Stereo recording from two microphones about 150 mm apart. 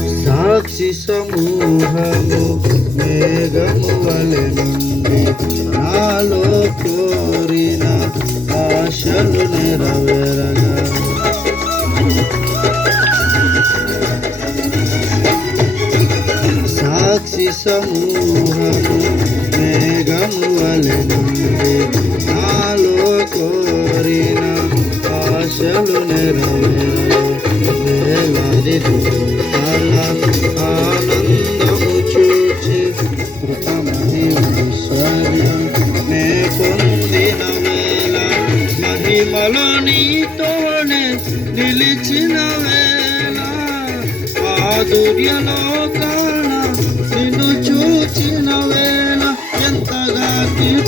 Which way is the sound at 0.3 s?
5° right (ahead or behind).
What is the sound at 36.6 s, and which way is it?
Music, 15° right (ahead or behind).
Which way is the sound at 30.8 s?
5° left (ahead or behind).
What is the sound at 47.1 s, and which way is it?
Music, 25° right (ahead or behind).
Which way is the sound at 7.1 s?
15° right (ahead or behind).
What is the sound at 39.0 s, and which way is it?
Music, 5° right (ahead or behind).